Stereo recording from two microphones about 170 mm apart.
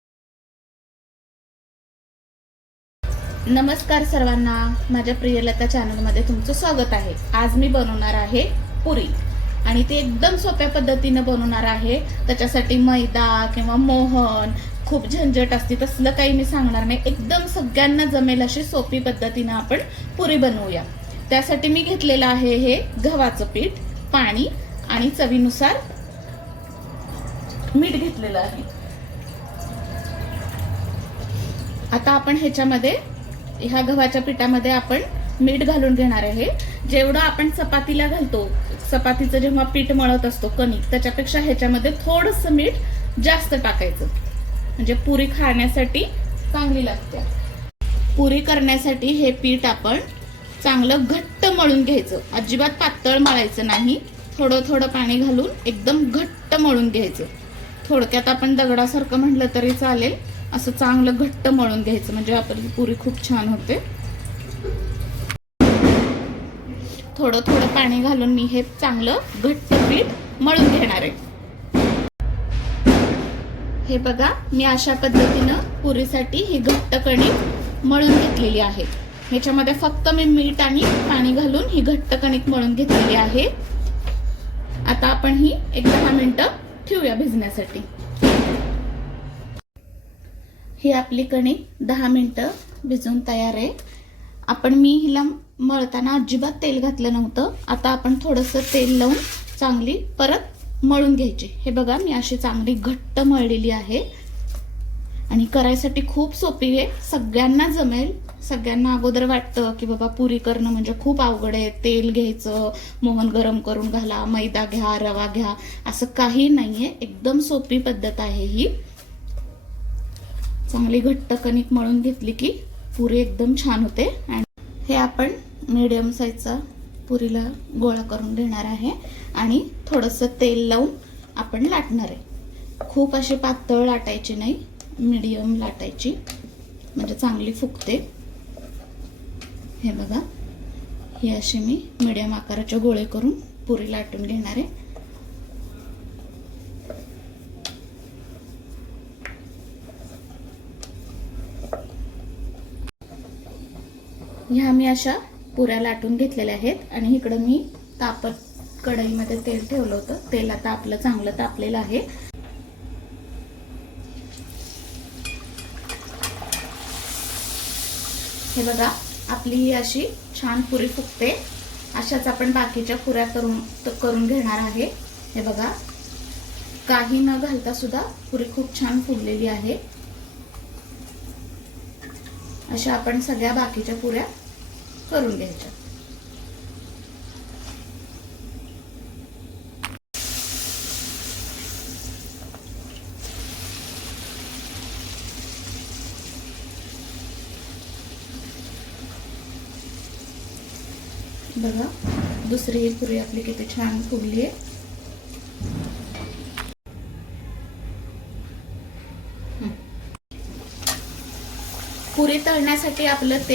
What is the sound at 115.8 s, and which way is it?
Speech, 45° left (ahead or behind).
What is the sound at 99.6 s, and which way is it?
Speech, 45° left (ahead or behind).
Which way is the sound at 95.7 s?
45° left (ahead or behind).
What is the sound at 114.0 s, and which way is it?
Speech, 50° left (ahead or behind).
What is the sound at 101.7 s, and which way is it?
Speech, 40° left (ahead or behind).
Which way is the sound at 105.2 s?
45° left (ahead or behind).